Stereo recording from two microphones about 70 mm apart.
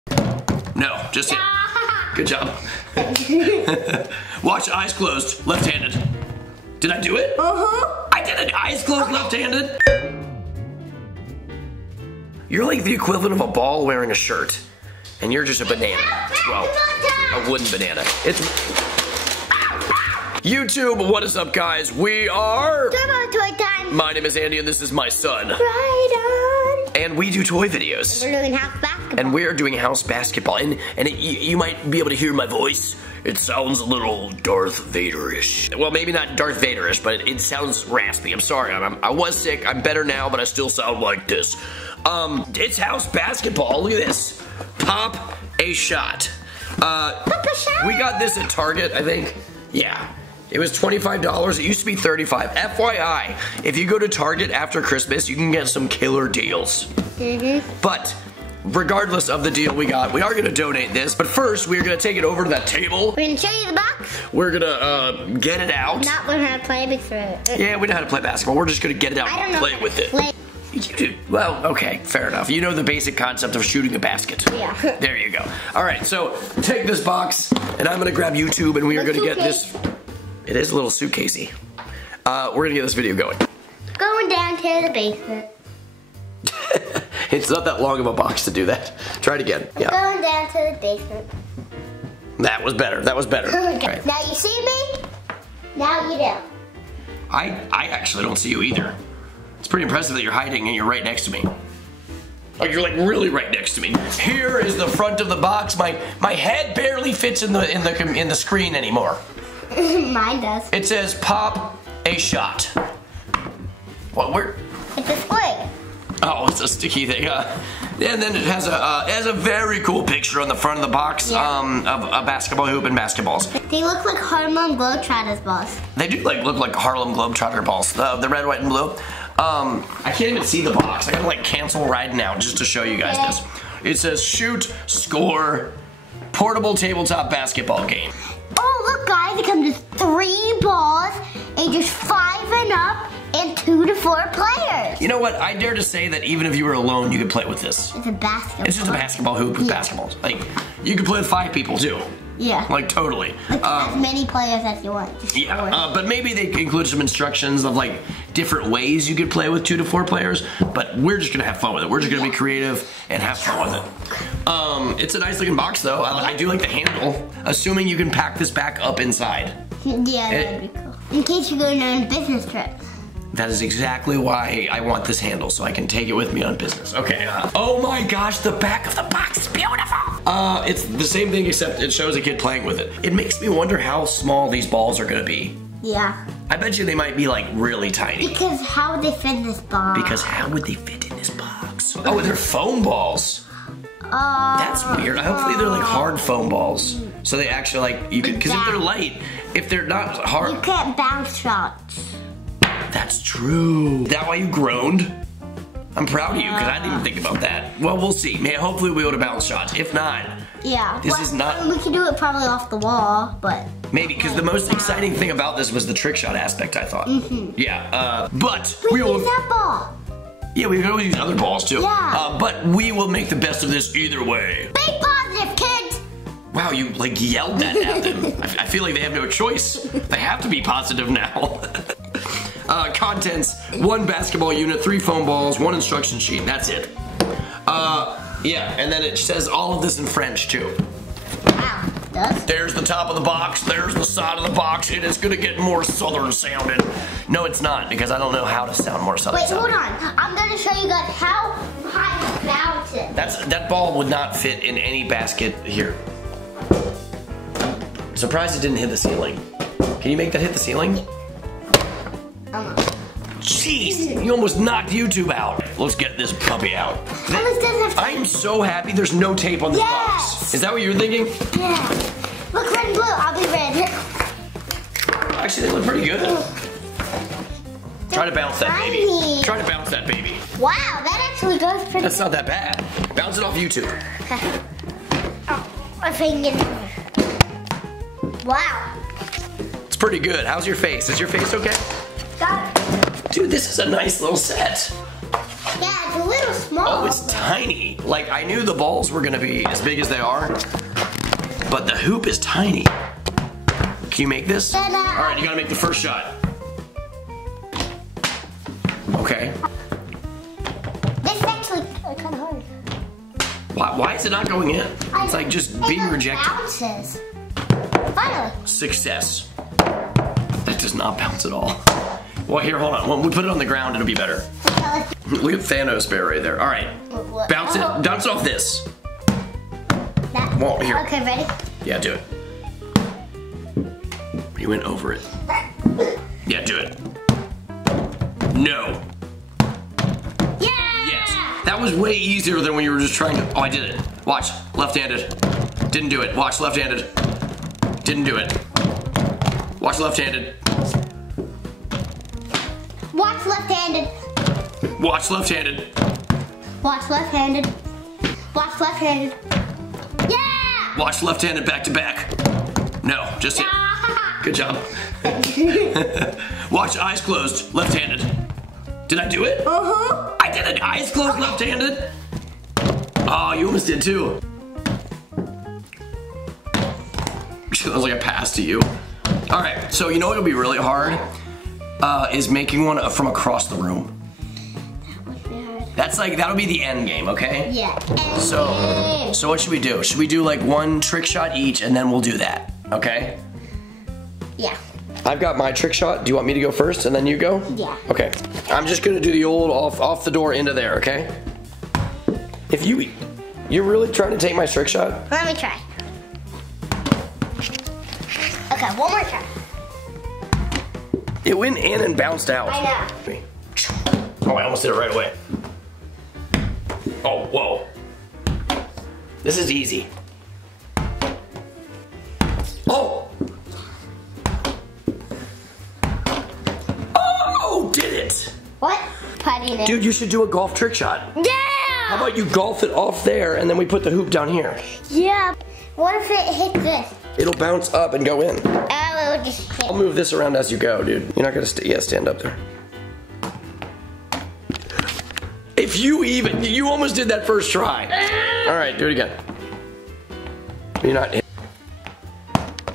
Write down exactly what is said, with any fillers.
No, just hit. Good job. Watch, eyes closed, left-handed. Did I do it? Uh-huh. I did it, eyes closed, left-handed. You're like the equivalent of a ball wearing a shirt. And you're just a banana. Well, a wooden banana. It's... YouTube, what is up, guys? We are... Turbo Toy Time. My name is Andy, and this is my son. Right on. And we do toy videos. We're doing house basketball. And we're doing house basketball. And, and it, you, you might be able to hear my voice. It sounds a little Darth Vader-ish. Well, maybe not Darth Vader-ish, but it sounds raspy. I'm sorry. I'm, I was sick. I'm better now, but I still sound like this. Um, it's house basketball. Look at this. Pop a shot. Uh, Pop a shot. We got this at Target, I think. Yeah. It was twenty-five dollars. It used to be thirty-five dollars. F Y I, if you go to Target after Christmas, you can get some killer deals. Mm-hmm. But regardless of the deal we got, we are going to donate this. But first, we're going to take it over to that table. We're going to show you the box. We're going to uh, get it out. Not learn how to play because uh, yeah, we know how to play basketball. We're just going to get it out and play with it. Play. You do. Well, okay, fair enough. You know the basic concept of shooting a basket. Yeah. There you go. All right, so take this box, and I'm going to grab YouTube, and we are going to get this. It is a little suitcasey. Uh, we're gonna get this video going. Going down to the basement. It's not that long of a box to do that. Try it again. I'm yeah. Going down to the basement. That was better. That was better. Okay. Right. Now you see me. Now you don't. I I actually don't see you either. It's pretty impressive that you're hiding and you're right next to me. Oh, you're like really right next to me. Here is the front of the box. My my head barely fits in the in the in the screen anymore. Mine does. It says pop a shot. What? Where? It's a squig. Oh, it's a sticky thing. Uh, and then it has a uh, it has a very cool picture on the front of the box yeah. um, of a basketball hoop and basketballs. They look like Harlem Globetrotters balls. They do like look like Harlem Globetrotter balls. The, the red, white, and blue. Um, I can't even see the box. I gotta like cancel right now just to show you guys okay. this. It says shoot, score, portable tabletop basketball game. Oh, look, guys, it comes with three balls, ages five and up, and two to four players. You know what? I dare to say that even if you were alone, you could play with this. It's a basketball. It's just a basketball hoop with yeah. basketballs. Like, you could play with five people, too. Yeah. Like, totally. Like, um, as many players as you want. Just yeah, uh, but maybe they include some instructions of, like, different ways you could play with two to four players, but we're just gonna have fun with it. We're just gonna yeah. be creative and have fun with it. Um, it's a nice looking box though. I, I do like the handle, assuming you can pack this back up inside. Yeah, that'd it, be cool. In case you're going on a business trip. That is exactly why I want this handle, so I can take it with me on business. Okay, uh, oh my gosh, the back of the box is beautiful. Uh, it's the same thing except it shows a kid playing with it. It makes me wonder how small these balls are gonna be. Yeah. I bet you they might be like really tiny. Because how would they fit in this box? Because how would they fit in this box? Oh, they're foam balls. Uh, That's weird. Hopefully they're like hard foam balls. So they actually like, you can, because if they're light, if they're not hard. You can't bounce shots. That's true. Is that why you groaned? I'm proud of you because I didn't even think about that. Well, we'll see. Man, hopefully we'll be able to bounce shots. If not, yeah, this well, is not. We can do it probably off the wall, but maybe because the most exciting thing about this was the trick shot aspect. I thought. Mm-hmm. Yeah, uh, but we, we will use that ball. Yeah, we can always use other balls too. Yeah. Uh, but we will make the best of this either way. Be positive, kids. Wow, you like yelled that at them. I, I feel like they have no choice. They have to be positive now. uh, contents, one basketball unit, three foam balls, one instruction sheet, that's it. Uh, yeah, and then it says all of this in French too. Wow, it does? There's the top of the box, there's the side of the box, and it's gonna get more southern sounding. No, it's not, because I don't know how to sound more southern Wait, sounding. Wait, hold on. I'm gonna show you guys how high to mount it. That's, that ball would not fit in any basket here. I'm surprised it didn't hit the ceiling. Can you make that hit the ceiling? Um, Jeez, you almost knocked YouTube out. Let's get this puppy out. I'm so happy there's no tape on this yes. box. Is that what you're thinking? Yeah. Look, red and blue, I'll be red. Actually, they look pretty good. Try to bounce that baby. Try to bounce that baby. Wow, that actually goes pretty That's good. Not that bad. Bounce it off YouTube. Okay. Oh, my finger. Wow. It's pretty good. How's your face? Is your face okay? Got it. Dude, this is a nice little set. Yeah, it's a little small. Oh, it's tiny. Like, I knew the balls were gonna be as big as they are, but the hoop is tiny. Can you make this? All right, you gotta make the first shot. Okay. This is actually kind of hard. Why, why is it not going in? It's like just being rejected. Bounces. Finally. Success. That does not bounce at all. Well, here, hold on. When we put it on the ground, it'll be better. Look at Thanos bear right there. All right. What? Bounce it. Oh. Bounce it off this. That. Well, here. Okay, ready? Yeah, do it. He went over it. Yeah, do it. No. Yeah! Yes. That was way easier than when you were just trying to... Oh, I did it. Watch. Left-handed. Didn't do it. Watch. Left-handed. Didn't do it. Watch left-handed. Watch left-handed. Watch left-handed. Watch left-handed. Watch left-handed. Yeah! Watch left-handed back-to-back. No, just hit. Good job. Watch eyes closed, left-handed. Did I do it? Uh-huh. I did it, eyes closed, left-handed. Oh, you almost did too. That was like a pass to you. All right, so you know what'll be really hard? Uh, is making one from across the room. That would be hard. That's like, that'll be the end game, okay? Yeah. So, so what should we do? Should we do like one trick shot each and then we'll do that, okay? Yeah. I've got my trick shot. Do you want me to go first and then you go? Yeah. Okay. I'm just gonna do the old off, off the door into there, okay? If you, you're really trying to take my trick shot? Let me try. Okay, one more time. It went in and bounced out. I know. Oh, I almost did it right away. Oh, whoa. This is easy. Oh! Oh, did it! What? Putting it. Dude, you should do a golf trick shot. Yeah! How about you golf it off there and then we put the hoop down here? Yeah. What if it hits this? It'll bounce up and go in. Oh, it'll just hit. I'll move this around as you go, dude. You're not gonna st yeah, stand up there. If you even, you almost did that first try. All right, do it again. You're not.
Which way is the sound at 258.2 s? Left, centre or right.
Centre.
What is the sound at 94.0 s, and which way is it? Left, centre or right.
A child's voice, left.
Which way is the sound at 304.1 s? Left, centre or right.
Centre.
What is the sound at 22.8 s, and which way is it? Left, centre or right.
Music, right.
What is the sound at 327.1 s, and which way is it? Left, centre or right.
Music, right.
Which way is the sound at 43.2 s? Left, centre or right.
Left.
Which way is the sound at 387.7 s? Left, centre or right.
Right.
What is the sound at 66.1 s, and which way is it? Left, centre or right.
A woman's voice, right.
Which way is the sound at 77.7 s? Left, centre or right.
Left.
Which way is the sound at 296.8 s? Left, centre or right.
Right.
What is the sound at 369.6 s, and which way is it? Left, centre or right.
Speech, right.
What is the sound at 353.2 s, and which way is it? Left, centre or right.
Music, right.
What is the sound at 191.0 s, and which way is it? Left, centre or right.
Music, right.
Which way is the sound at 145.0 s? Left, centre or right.
Right.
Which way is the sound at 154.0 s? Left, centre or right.
Left.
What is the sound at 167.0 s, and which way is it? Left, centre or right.
Speech, centre.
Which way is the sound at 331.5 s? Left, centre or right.
Centre.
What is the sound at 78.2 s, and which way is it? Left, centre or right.
Speech, left.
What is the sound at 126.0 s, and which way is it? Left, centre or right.
Speech, centre.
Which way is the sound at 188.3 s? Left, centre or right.
Left.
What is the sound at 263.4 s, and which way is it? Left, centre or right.
Speech, centre.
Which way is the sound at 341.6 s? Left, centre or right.
Centre.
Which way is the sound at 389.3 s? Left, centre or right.
Centre.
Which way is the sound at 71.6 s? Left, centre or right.
Left.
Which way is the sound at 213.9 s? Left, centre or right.
Right.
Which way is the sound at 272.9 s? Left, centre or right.
Left.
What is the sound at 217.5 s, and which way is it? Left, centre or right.
Speech, right.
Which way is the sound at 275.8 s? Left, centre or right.
Centre.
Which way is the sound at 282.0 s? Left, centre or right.
Right.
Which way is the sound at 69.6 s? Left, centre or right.
Centre.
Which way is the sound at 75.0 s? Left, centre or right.
Centre.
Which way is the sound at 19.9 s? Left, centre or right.
Left.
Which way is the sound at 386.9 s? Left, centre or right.
Centre.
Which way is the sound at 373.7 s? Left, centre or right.
Centre.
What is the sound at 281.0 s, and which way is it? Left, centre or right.
A child's voice, left.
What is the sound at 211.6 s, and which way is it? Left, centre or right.
A child's voice, left.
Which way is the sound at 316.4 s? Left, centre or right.
Left.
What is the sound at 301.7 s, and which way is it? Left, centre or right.
Speech, centre.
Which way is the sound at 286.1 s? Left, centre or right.
Centre.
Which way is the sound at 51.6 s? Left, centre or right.
Centre.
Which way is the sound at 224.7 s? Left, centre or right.
Left.